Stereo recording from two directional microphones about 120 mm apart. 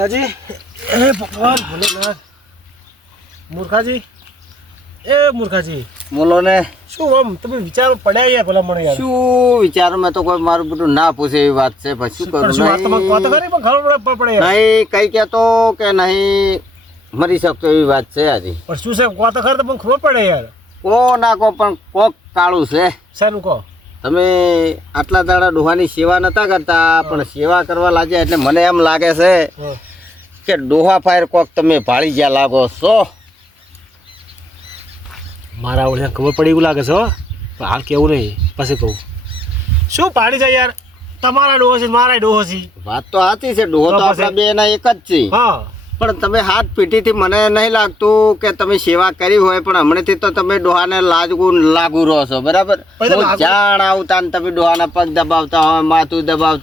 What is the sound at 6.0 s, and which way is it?
Speech, 5° right (ahead or behind).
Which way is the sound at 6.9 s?
55° right (ahead or behind).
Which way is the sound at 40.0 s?
25° right (ahead or behind).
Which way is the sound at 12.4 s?
40° right (ahead or behind).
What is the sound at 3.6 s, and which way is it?
Speech, 45° right (ahead or behind).